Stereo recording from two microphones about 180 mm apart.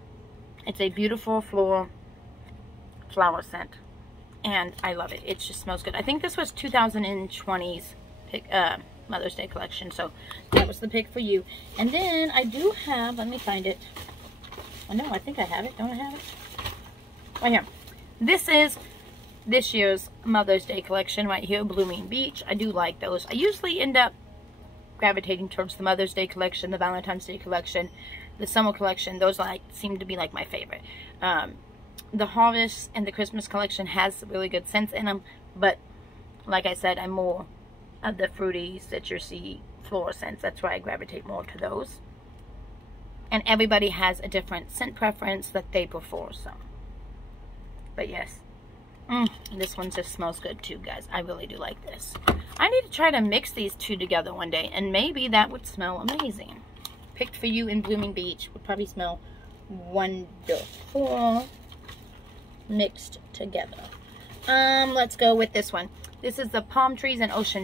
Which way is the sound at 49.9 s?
5° right (ahead or behind).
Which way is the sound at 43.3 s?
5° right (ahead or behind).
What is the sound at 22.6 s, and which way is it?
Speech, 5° right (ahead or behind).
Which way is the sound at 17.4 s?
20° right (ahead or behind).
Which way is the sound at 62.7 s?
85° right.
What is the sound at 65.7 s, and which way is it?
Speech, 10° right (ahead or behind).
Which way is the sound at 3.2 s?
Centre (ahead or behind).